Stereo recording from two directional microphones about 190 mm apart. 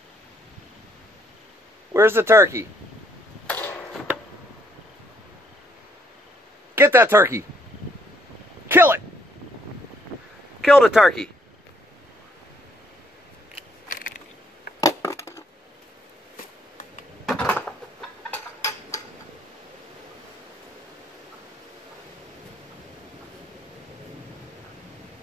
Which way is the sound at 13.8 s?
45° left (ahead or behind).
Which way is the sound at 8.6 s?
10° right (ahead or behind).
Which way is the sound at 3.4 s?
10° left (ahead or behind).